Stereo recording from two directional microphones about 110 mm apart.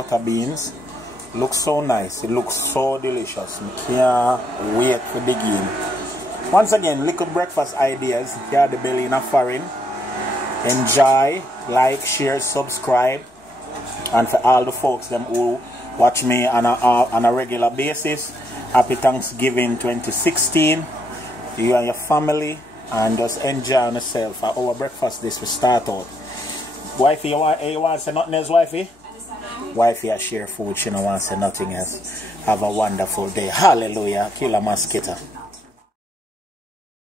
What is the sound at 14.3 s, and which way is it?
Speech, 25° left (ahead or behind).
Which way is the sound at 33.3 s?
30° left (ahead or behind).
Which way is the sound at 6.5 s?
25° left (ahead or behind).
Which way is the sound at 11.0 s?
25° left (ahead or behind).